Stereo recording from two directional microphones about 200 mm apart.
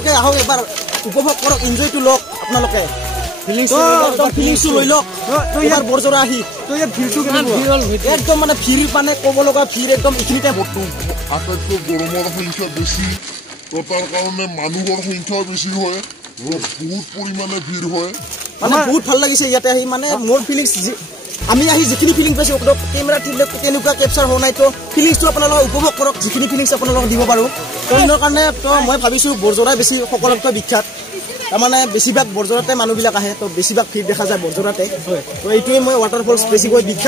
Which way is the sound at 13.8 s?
40° left (ahead or behind).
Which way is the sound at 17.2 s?
35° left (ahead or behind).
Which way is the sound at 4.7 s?
20° left (ahead or behind).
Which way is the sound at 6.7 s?
Centre (ahead or behind).